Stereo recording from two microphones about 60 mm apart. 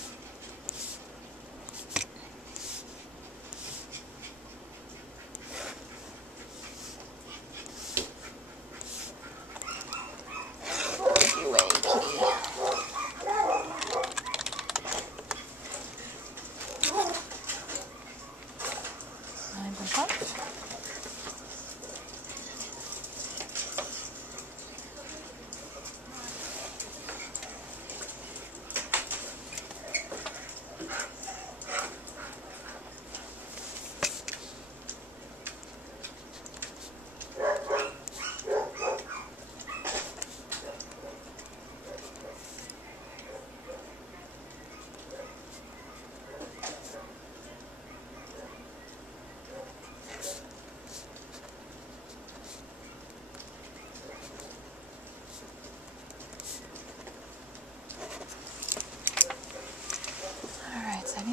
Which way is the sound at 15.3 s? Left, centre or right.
Centre.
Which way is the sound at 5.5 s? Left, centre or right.
Centre.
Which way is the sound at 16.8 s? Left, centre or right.
Right.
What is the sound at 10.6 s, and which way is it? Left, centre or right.
Dog, centre.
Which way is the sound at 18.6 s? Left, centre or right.
Right.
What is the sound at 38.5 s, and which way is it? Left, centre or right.
Dog, right.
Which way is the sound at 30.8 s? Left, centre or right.
Right.